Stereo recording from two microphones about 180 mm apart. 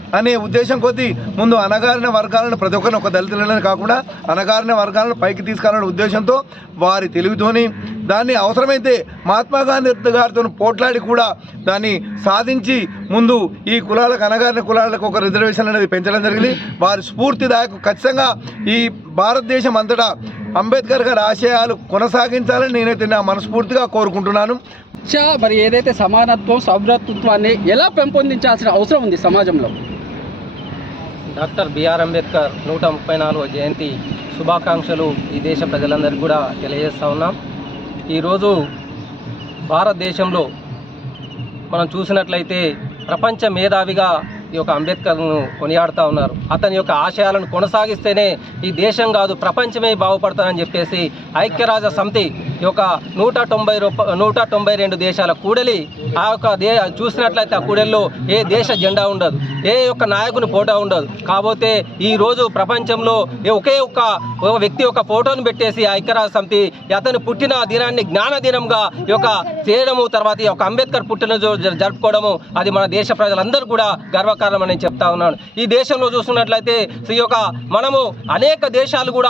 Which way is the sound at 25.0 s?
50° right (ahead or behind).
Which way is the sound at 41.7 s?
5° right (ahead or behind).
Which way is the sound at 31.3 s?
5° right (ahead or behind).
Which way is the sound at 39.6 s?
5° right (ahead or behind).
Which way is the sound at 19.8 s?
5° right (ahead or behind).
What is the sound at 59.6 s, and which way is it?
A man's voice, centre (ahead or behind).